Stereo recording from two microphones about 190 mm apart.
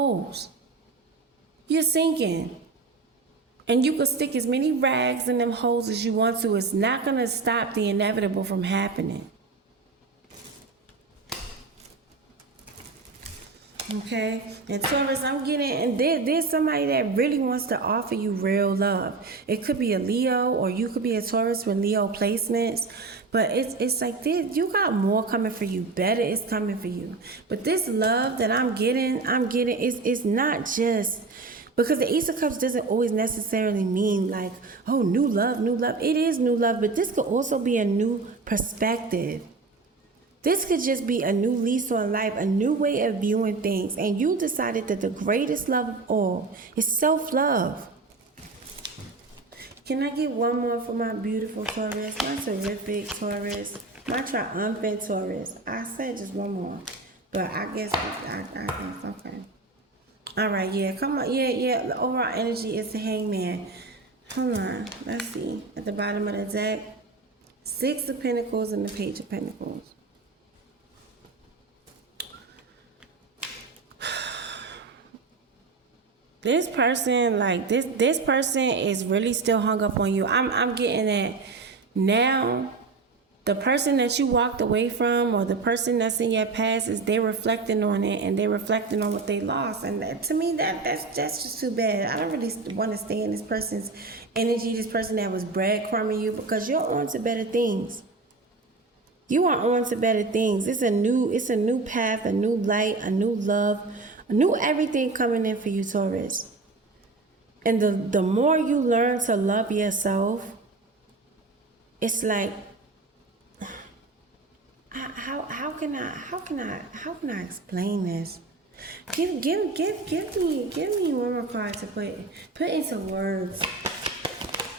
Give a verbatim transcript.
You're sinking. And you can stick as many rags in them holes as you want to. It's not going to stop the inevitable from happening. Okay, and Taurus, I'm getting, and there, there's somebody that really wants to offer you real love. It could be a Leo, or you could be a Taurus with Leo placements. But it's it's like this, you got more coming for you. Better is coming for you. But this love that I'm getting, I'm getting, it's, it's not just, because the Ace of Cups doesn't always necessarily mean like, oh, new love, new love. It is new love, but this could also be a new perspective. This could just be a new lease on life, a new way of viewing things. And you decided that the greatest love of all is self-love. Can I get one more for my beautiful Taurus, my terrific Taurus, my triumphant Taurus? I said just one more, but I guess, I, I guess, okay. All right, yeah, come on. Yeah, yeah, the overall energy is the Hangman. Hold on, let's see. At the bottom of the deck, Six of Pentacles and the Page of Pentacles. This person, like this, this person is really still hung up on you. I'm, I'm getting that now. The person that you walked away from, or the person that's in your past, is they're reflecting on it, and they're reflecting on what they lost. And that, to me, that that's that's just too bad. I don't really want to stay in this person's energy, this person that was breadcrumbing you, because you're on to better things. You are on to better things. It's a new, it's a new path, a new light, a new love. New everything coming in for you, Taurus. And the, the more you learn to love yourself, it's like, how how can I how can I how can I explain this? Give give give give me give me one more card to put put into words.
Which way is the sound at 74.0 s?
65° right (ahead or behind).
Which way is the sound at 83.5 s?
60° right (ahead or behind).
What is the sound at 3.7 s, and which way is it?
A woman's voice, 60° right (ahead or behind).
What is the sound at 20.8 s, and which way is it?
A woman's voice, 50° right (ahead or behind).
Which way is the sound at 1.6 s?
60° right (ahead or behind).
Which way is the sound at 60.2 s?
60° right (ahead or behind).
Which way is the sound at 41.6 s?
45° right (ahead or behind).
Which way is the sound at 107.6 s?
45° right (ahead or behind).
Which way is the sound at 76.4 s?
70° right (ahead or behind).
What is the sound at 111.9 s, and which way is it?
A woman's voice, 45° right (ahead or behind).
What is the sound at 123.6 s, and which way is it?
Speech, 25° right (ahead or behind).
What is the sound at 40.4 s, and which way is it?
A woman's voice, 50° right (ahead or behind).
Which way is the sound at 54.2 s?
50° right (ahead or behind).